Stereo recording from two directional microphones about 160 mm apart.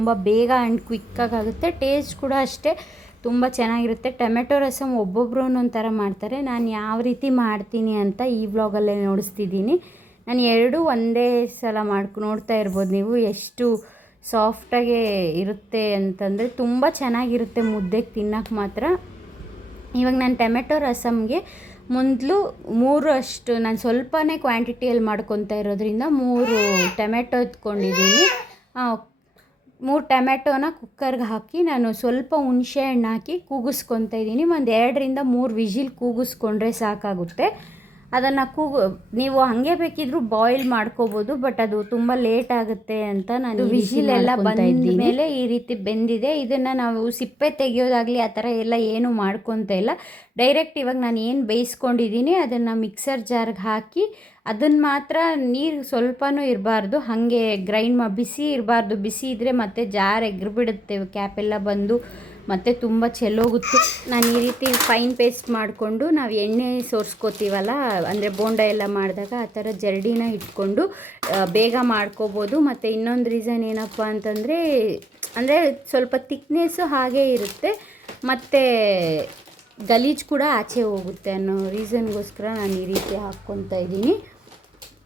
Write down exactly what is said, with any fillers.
ತುಂಬ ಬೇಗ ಆ್ಯಂಡ್ ಕ್ವಿಕ್ಕಾಗಿ ಆಗುತ್ತೆ. ಟೇಸ್ಟ್ ಕೂಡ ಅಷ್ಟೇ ತುಂಬ ಚೆನ್ನಾಗಿರುತ್ತೆ. ಟೊಮೆಟೊ ರಸಮ್ ಒಬ್ಬೊಬ್ಬರು ಒಂದೊಂದು ಥರ ಮಾಡ್ತಾರೆ. ನಾನು ಯಾವ ರೀತಿ ಮಾಡ್ತೀನಿ ಅಂತ ಈ ವ್ಲಾಗಲ್ಲೇ ನೋಡಿಸ್ತಿದ್ದೀನಿ. ನಾನು ಎರಡೂ ಒಂದೇ ಸಲ ಮಾಡ್ಕೊ ನೋಡ್ತಾ ಇರ್ಬೋದು ನೀವು ಎಷ್ಟು ಸಾಫ್ಟಾಗೆ ಇರುತ್ತೆ ಅಂತಂದರೆ ತುಂಬ ಚೆನ್ನಾಗಿರುತ್ತೆ ಮುದ್ದೆಗೆ ತಿನ್ನೋಕ್ಕೆ ಮಾತ್ರ. ಇವಾಗ ನಾನು ಟೊಮೆಟೊ ರಸಮ್ಗೆ ಮೊದಲು ಮೂರು ಅಷ್ಟು ನಾನು ಸ್ವಲ್ಪನೇ ಕ್ವಾಂಟಿಟಿಯಲ್ಲಿ ಮಾಡ್ಕೊತಾ ಇರೋದ್ರಿಂದ ಮೂರು ಟೊಮೆಟೊ ಎತ್ಕೊಂಡಿದ್ದೀನಿ. ಮೂರು ಟೊಮೆಟೊನ ಕುಕ್ಕರ್ಗೆ ಹಾಕಿ ನಾನು ಸ್ವಲ್ಪ ಹುಣಸೆ ಹಣ್ಣು ಹಾಕಿ ಕೂಗಿಸ್ಕೊತಾ ಇದ್ದೀನಿ. ಒಂದು ಎರಡರಿಂದ ಮೂರು ವಿಜಿಲ್ ಕೂಗಿಸ್ಕೊಂಡ್ರೆ ಸಾಕಾಗುತ್ತೆ. ಅದನ್ನು ಕೂಗು ನೀವು ಹಾಗೆ ಬೇಕಿದ್ರೂ ಬಾಯ್ಲ್ ಮಾಡ್ಕೋಬೋದು, ಬಟ್ ಅದು ತುಂಬ ಲೇಟ್ ಆಗುತ್ತೆ ಅಂತ ನಾನು ವಿಜಿಲ್ ಎಲ್ಲ ಬಂದ ಮೇಲೆ ಈ ರೀತಿ ಬೆಂದಿದೆ. ಇದನ್ನು ನಾವು ಸಿಪ್ಪೆ ತೆಗೆಯೋದಾಗಲಿ ಆ ಥರ ಎಲ್ಲ ಏನೂ ಮಾಡ್ಕೊತ ಇಲ್ಲ. ಡೈರೆಕ್ಟ್ ಇವಾಗ ನಾನು ಏನು ಬೇಯಿಸ್ಕೊಂಡಿದ್ದೀನಿ ಅದನ್ನು ಮಿಕ್ಸರ್ ಜಾರ್ಗೆ ಹಾಕಿ ಅದನ್ನು ಮಾತ್ರ ನೀರು ಸ್ವಲ್ಪನೂ ಇರಬಾರ್ದು, ಹಾಗೆ ಗ್ರೈಂಡ್ ಮಾ ಬಿಸಿ ಇರಬಾರ್ದು. ಬಿಸಿ ಇದ್ದರೆ ಮತ್ತೆ ಜಾರ್ ಎಗ್ರಿಬಿಡುತ್ತೆ, ಕ್ಯಾಪೆಲ್ಲ ಬಂದು ಮತ್ತು ತುಂಬ ಚೆಲ್ಲೋಗುತ್ತೆ. ನಾನು ಈ ರೀತಿ ಫೈನ್ ಪೇಸ್ಟ್ ಮಾಡಿಕೊಂಡು ನಾವು ಎಣ್ಣೆ ಸೋರಿಸ್ಕೋತೀವಲ್ಲ, ಅಂದರೆ ಬೋಂಡ ಎಲ್ಲ ಮಾಡಿದಾಗ ಆ ಥರ ಜರಡಿನ ಇಟ್ಕೊಂಡು ಬೇಗ ಮಾಡ್ಕೋಬೋದು. ಮತ್ತು ಇನ್ನೊಂದು ರೀಸನ್ ಏನಪ್ಪ ಅಂತಂದರೆ ಅಂದರೆ ಸ್ವಲ್ಪ ತಿಕ್ನೆಸ್ಸು ಹಾಗೇ ಇರುತ್ತೆ ಮತ್ತು ಗಲೀಜು ಕೂಡ ಆಚೆ ಹೋಗುತ್ತೆ ಅನ್ನೋ ರೀಸನ್ಗೋಸ್ಕರ ನಾನು ಈ ರೀತಿ ಹಾಕ್ಕೊತಾ ಇದ್ದೀನಿ.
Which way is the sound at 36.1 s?
30° left (ahead or behind).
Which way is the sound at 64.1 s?
15° right (ahead or behind).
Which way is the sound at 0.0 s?
5° right (ahead or behind).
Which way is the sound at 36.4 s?
5° left (ahead or behind).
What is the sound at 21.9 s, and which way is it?
A woman's voice, centre (ahead or behind).